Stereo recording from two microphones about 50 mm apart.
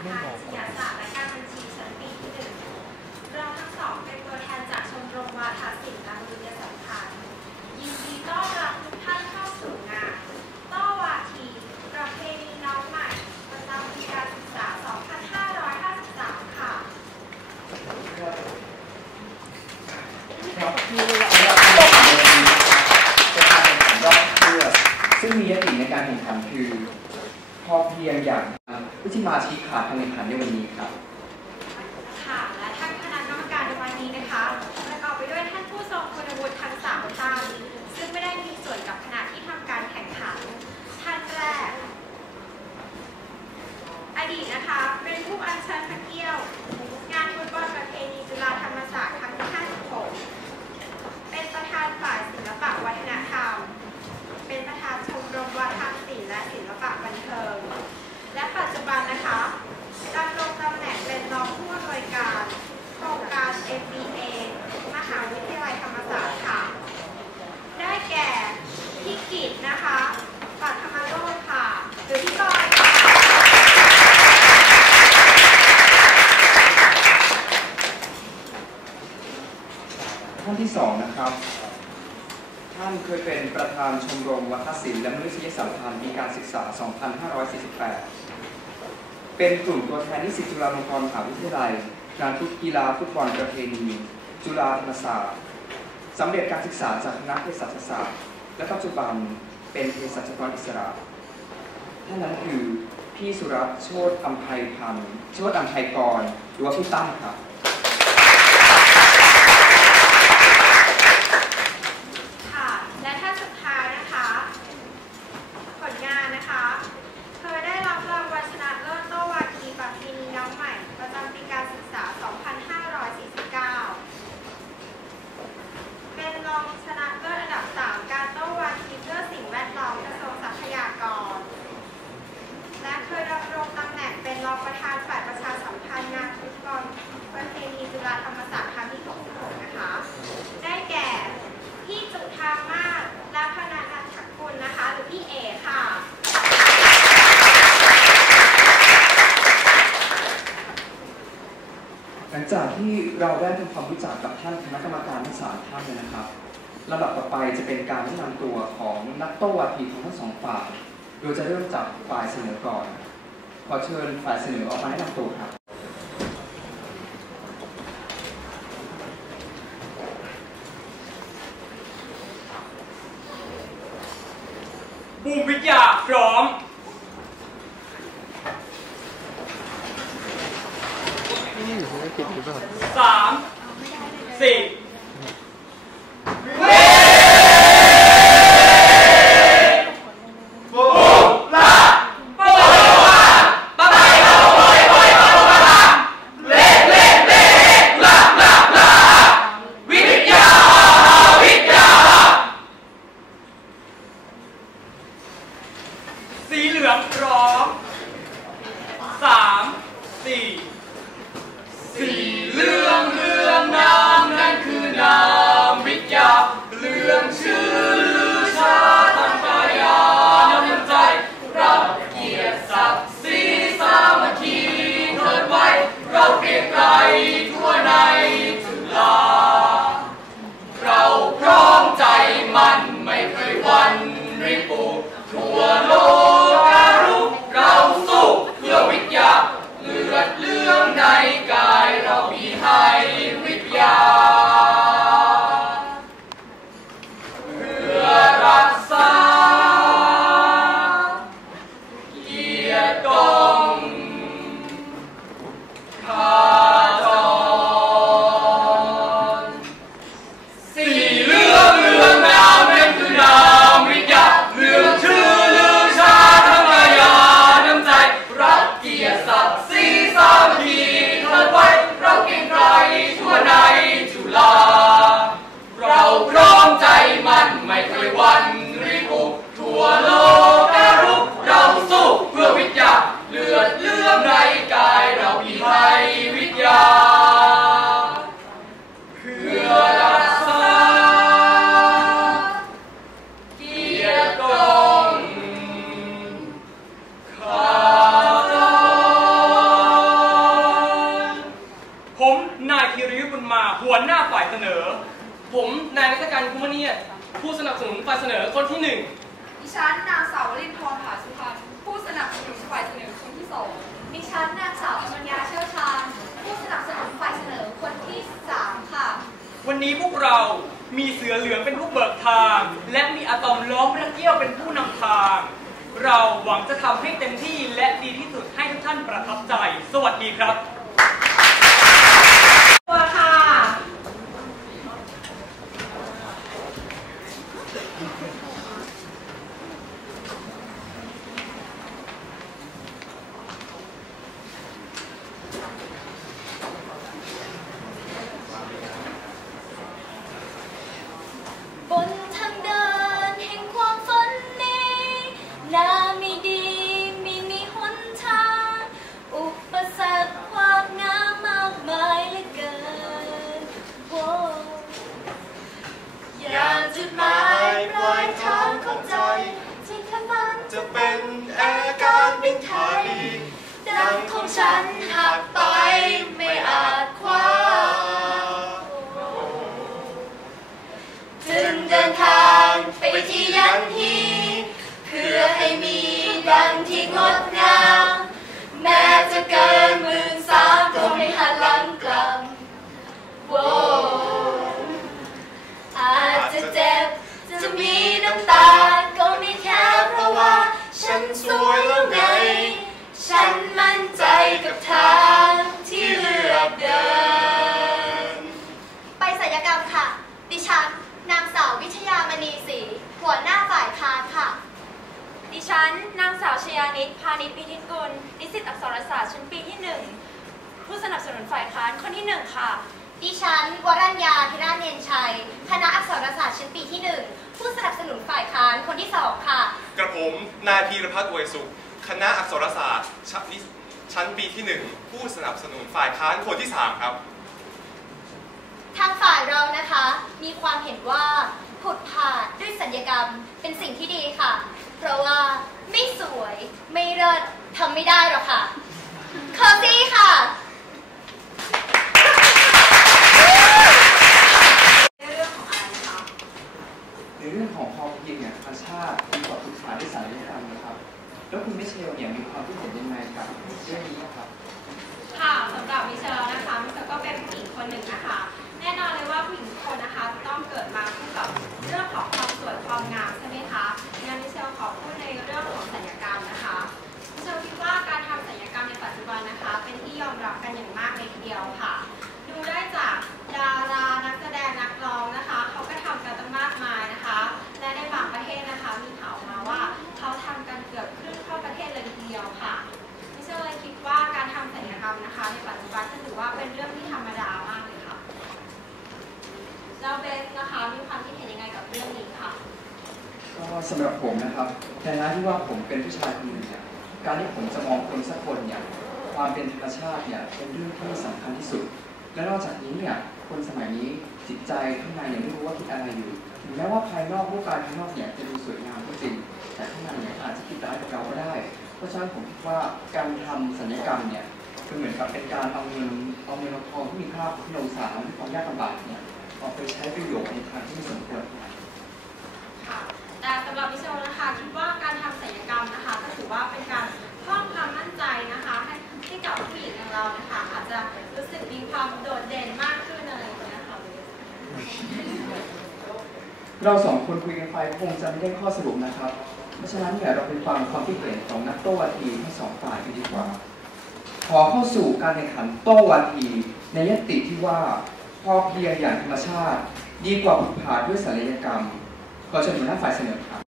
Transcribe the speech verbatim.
ภาควิทยาศาสตร์และการบัญชีชั้นปีที่หนึ่งเราทั้งสองเป็นตัวแทนจากชมรมวาทศิลป์และมนุษยสัมพันธ์ยินดีต้อนรับทุกท่านเข้าสู่งานต้อวาทีประเพณีน้องใหม่ประจำปีการศึกษา สองพันห้าร้อยห้าสิบสาม ค่ะครับที่เรียกว่าเป็นการแข่งขันรอบเลือกซึ่งมียติในการแข่งขันคือพอเพียงอย่างผู้ที่มาชี้ขาดการแข่งขันในวันนี้ครับค่ะและท่านคณะกรรมการในวันนี้นะคะประกอบไปด้วยท่านผู้ทรงคุณวุฒิทั้งสามท่านซึ่งไม่ได้มีส่วนกับคณะที่ทำการแข่งขันท่านแรกอดีตนะคะเป็นผู้อัญเชิญพระเกี้ยวงานฟุตบอลประเพณีจุฬาธรรมศาสตร์ครั้งที่ห้าสิบหกเป็นประธานฝ่ายศิลปะวัฒนธรรมเป็นประธานชมรมวาทศิลป์และศิลปะบันเทิงและปัจจุบันนะคะดำรงตำแหน่งเป็นรองผู้อำนวยการโครงการ เอ็ม บี เอ มหาวิทยาลัยธรรมศาสตร์ค่ะได้แก่พี่กิตนะคะปัทมาโรจน์ค่ะหรือพี่บอยค่ะท่านที่สองนะครับท่านเคยเป็นประธานชมรมวาทศิลป์และมนุษยสัมพันธ์ปีการศึกษา สองพันห้าร้อยสี่สิบแปด เป็นกลุ่มตัวแทนนิสิตจุฬาลงกรณ์มหาวิทยาลัยงานกีฬาฟุตบอลประเพณีจุฬาธรรมศาสตร์สำเร็จการศึกษาจากคณะเภสัชศาสตร์และปัจจุบันเป็นเภสัชกรอิสระท่านนั้นคือพี่สุรัตน์โชติอำไพพันธ์โชติอำไพกรหรือว่าพี่ตั้มครับประธานฝ่ายประชาสัมพันธ์งานฟุตบอลประเพณีจุฬาธรรมศาสตร์ครั้งที่หกสิบหกนะคะได้แก่พี่จุฑามาศและพนันนัทกุลนะคะหรือพี่เอค่ะหลังจากที่เราได้ทำความรู้จักกับท่านคณะกรรมการทั้งสามท่านเลยนะครับลำดับต่อไปจะเป็นการแนะนำตัวของนักโต้วาทีของทั้งสองฝ่ายโดยจะเริ่มจากฝ่ายเสนอก่อนขอเชิญฝ่ายเสนอออกมาแนะนำตัวครับบูมวิทยาพร้อมสามสี่สีเหลืองพร้อมสามสี่สีเหลืองเรืองน้ำนั่นคือน้ำวิทยาเรื่องชื่อลือชาตั้งกายาน้ำใจรับเกียรติศักดิ์ศรีสามัคคีเทิดไว้เราเกรียงไกรทั่วในจุฬาเราพร้อมใจมันไม่เคยหวั่นริปูทั่วโลกเราสู้เพื่อวิทยาเลือดเลื่อมในกายเรามีให้วิทยาเพื่อรักษาเกียรติกองข้าจรสีเหลืองเรืองน้ำนั่นคือน้ำวิทยาเรื่องชื่อลือชาทั้งกายาน้ำใจรักเกียรติศักดิ์ศรีสามัคคีเทิดไว้เราเกรียงไกรทั่วในจุฬาเราพร้อมใจมันไม่เคยหวั่นริปุทั่วโลกรุกเราสู้เพื่อวิทยาเลือดเลื่อมในกายเรามีให้วิทยาเพื่อ ผมนายธีรยุทธบุญมาหัวหน้าฝ่ายเสนอผมนายนักการคุมเนียผู้สนับสนุนฝ่ายเสนอคนที่หนึ่งดิฉันนางสาววรินทร์ผาสุพรรณผู้สนับสนุนฝ่ายเสนอคนที่สองดิฉันนางสาวอมัญญาเชี่ยวชาญผู้สนับสนุนฝ่ายเสนอคนที่สามค่ะวันนี้พวกเรามีเสือเหลืองเป็นผู้เบิกทางและมีอะตอมล้อมระเกี้ยวเป็นผู้นำทางเราหวังจะทำให้เต็มที่และดีที่สุดให้ทุกท่านประทับใจสวัสดีครับตัวค่ะบนทางเดินแห่งความฝันนี้น่าไม่ดีไม่มีหนทางอุปสรรคความงามมากมายเหลือเกินอยากจุดหมายปลายทางของใจที่ข้างนั้นจะเป็นแอร์การบินไทยดังของฉันหักไปไม่อาจคว้าจึงเดินทางไปที่ยันฮีเพื่อให้มีดังที่งดงามแม้จะเกินหมื่นสามก็ไม่หันหลังกลับอาจจะเจ็บจะมีน้ำตาก็ไม่แค่เพราะว่าฉันสวยแล้วไงฉันมั่นใจกับทางที่เลือกเดินไปศัลยกรรมค่ะดิฉันนางสาววิทยามณีศรีหัวหน้าฝ่ายค้านค่ะดิฉันนางสาวชยานิตพานิชปิทิตกุลนิสิตอักษรศาสตร์ชั้นปีที่หนึ่งผู้สนับสนุนฝ่ายค้านคนที่หนึ่งค่ะดิฉันวรัญญาธิราเนนชัยคณะอักษรศาสตร์ชั้นปีที่หนึ่งผู้สนับสนุนฝ่ายค้านคนที่สองค่ะกระผมนายพีรพัฒน์อวยสุขคณะอักษรศาสตร์ชั้นปีที่หนึ่งผู้สนับสนุนฝ่ายค้านคนที่สามครับทางฝ่ายเรานะคะมีความเห็นว่าผุดผ่าด้วยศัลยกรรมเป็นสิ่งที่ดีค่ะเพราะว่าไม่สวยไม่เลิศทำไม่ได้หรอกค่ะเคอร์ซี่ค่ะในเรื่องของอะไรคะในเรื่องของความจริงเนี่ยธรรมชาติดีกว่าผุดผ่าด้วยศัลยกรรมนะครับแล้วคุณมิเชลเนี่ยมีความคิดเห็นยังไงกับเรื่องนี้ครับค่ะสำหรับมิเชลนะคะมิเชลก็เป็นผู้หญิงคนหนึ่งนะคะแน่นอนเลยว่าผู้หญิงทุกคนนะคะต้องเกิดมาคู่กับเรื่องของความสวยความงามใช่ไหมคะงั้นมิเชลขอพูดในเรื่องของศัลยกรรมนะคะมิเชลคิดว่าการทำศัลยกรรมในปัจจุบันนะคะเป็นที่ยอมรับกันอย่างมากเลยทีเดียวค่ะดูได้จากดารานักแสดงนักร้องนะคะเขาก็ทำกันตั้งมากมายนะคะและในบางประเทศนะคะมีข่าวมาว่าเขาทำกันเกือบครึ่งทั่วประเทศเลยทีเดียวค่ะมิเชลเลยคิดว่าการทำศัลยกรรมนะคะในปัจจุบันถือว่าเป็นเรื่องที่ธรรมดามากเลยค่ะแล้วเบสนะคะมีความคิดเห็นยังไงกับเรื่องนี้ค่ะก็สำหรับผมนะครับในฐานะที่ว่าผมเป็นผู้ชายคนหนึ่งเนี่ยการที่ผมจะมองคนสักคนเนี่ยความเป็นธรรมชาติเนี่ยเป็นเรื่องที่สำคัญที่สุดและนอกจากนี้เนี่ยคนสมัยนี้จิตใจข้างในเนี่ยไม่รู้ว่าคิดอะไรอยู่ถึงแม้ว่าภายนอกรูปกายภายนอกเนี่ยจะดูสวยงามก็จริงแต่ข้างในเนี่ยอาจจะคิดร้ายกับเราก็ได้เพราะฉะนั้นผมคิดว่าการทำศัลยกรรมเนี่ยคือเหมือนกับเป็นการเอาเงินเอาเงินเอาทองที่มีค่าที่เราสามที่ความยากลำบากเนี่ยเอาไปใช้ประโยชน์ในทางที่ไม่สมควรค่ะแต่สำหรับมิเชลนะคะคิดว่าการทำศัลยกรรมนะคะก็ถือว่าเป็นการเพิ่มความมั่นใจนะคะให้ให้กับผู้หญิงของเรานะคะอาจจะรู้สึกมีความโดดเด่นมากขึ้นอะไรอย่างเงี้ยค่ะเราสองคนคุยกันไปคงจะไม่ได้ข้อสรุปนะครับเพราะฉะนั้นเนี่ยเราไปฟังความคิดเห็นของนักโต้วาทีทั้งสองฝ่ายกันดีกว่าขอเข้าสู่การแข่งขันโต้วาทีในยติที่ว่าพอเพียงอย่างธรรมชาติดีกว่าผุดผ่าด้วยศัลยกรรมขอเชิญหัวหน้าฝ่ายเสนอครับ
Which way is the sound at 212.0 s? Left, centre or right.
Centre.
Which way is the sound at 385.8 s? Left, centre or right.
Centre.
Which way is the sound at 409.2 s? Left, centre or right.
Centre.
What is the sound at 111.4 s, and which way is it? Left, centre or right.
Applause, left.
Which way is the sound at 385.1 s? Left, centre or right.
Centre.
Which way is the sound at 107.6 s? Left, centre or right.
Left.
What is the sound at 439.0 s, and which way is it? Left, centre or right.
A woman's voice, right.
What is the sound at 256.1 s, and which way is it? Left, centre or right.
Choir, centre.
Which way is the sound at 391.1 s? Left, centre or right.
Centre.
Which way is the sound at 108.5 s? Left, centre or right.
Centre.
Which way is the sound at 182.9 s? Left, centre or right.
Centre.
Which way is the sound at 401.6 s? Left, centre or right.
Centre.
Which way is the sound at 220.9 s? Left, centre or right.
Centre.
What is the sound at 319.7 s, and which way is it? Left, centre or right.
A man's voice, centre.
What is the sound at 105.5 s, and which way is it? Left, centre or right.
Speech, centre.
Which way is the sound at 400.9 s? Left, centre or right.
Centre.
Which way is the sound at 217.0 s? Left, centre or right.
Centre.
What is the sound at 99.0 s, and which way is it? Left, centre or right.
A man's voice, right.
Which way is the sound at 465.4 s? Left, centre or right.
Centre.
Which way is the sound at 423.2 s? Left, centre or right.
Right.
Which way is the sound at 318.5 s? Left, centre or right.
Centre.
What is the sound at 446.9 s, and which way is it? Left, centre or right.
A woman's voice, right.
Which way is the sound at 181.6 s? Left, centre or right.
Left.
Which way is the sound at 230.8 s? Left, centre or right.
Centre.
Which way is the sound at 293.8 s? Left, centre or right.
Centre.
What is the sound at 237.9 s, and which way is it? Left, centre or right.
Battle cry, centre.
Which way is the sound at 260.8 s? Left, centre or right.
Centre.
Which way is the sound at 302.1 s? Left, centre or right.
Centre.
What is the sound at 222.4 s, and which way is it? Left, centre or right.
Choir, centre.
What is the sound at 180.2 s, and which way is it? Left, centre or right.
Train, centre.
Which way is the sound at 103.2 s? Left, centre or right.
Centre.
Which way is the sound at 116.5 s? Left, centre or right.
Centre.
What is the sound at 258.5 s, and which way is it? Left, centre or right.
Music, centre.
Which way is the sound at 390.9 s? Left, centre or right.
Centre.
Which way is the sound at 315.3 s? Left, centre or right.
Left.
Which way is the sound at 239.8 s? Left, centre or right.
Centre.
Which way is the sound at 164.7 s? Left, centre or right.
Centre.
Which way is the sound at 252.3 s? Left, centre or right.
Centre.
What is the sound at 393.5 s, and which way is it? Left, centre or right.
Choir, centre.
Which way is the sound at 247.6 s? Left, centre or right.
Centre.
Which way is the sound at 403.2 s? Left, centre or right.
Centre.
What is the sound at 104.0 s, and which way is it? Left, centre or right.
Speech, centre.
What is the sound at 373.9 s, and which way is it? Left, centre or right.
A capella, centre.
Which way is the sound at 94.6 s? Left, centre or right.
Centre.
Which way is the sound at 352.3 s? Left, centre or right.
Right.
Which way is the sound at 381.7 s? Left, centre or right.
Centre.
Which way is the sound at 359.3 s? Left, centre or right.
Right.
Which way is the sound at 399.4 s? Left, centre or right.
Centre.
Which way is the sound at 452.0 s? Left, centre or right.
Right.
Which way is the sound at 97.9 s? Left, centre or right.
Centre.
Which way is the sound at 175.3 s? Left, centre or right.
Centre.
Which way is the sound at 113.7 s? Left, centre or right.
Centre.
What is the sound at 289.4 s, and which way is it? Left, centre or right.
A capella, centre.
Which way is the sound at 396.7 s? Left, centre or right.
Centre.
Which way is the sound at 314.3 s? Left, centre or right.
Centre.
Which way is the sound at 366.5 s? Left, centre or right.
Centre.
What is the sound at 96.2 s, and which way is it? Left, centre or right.
Speech, centre.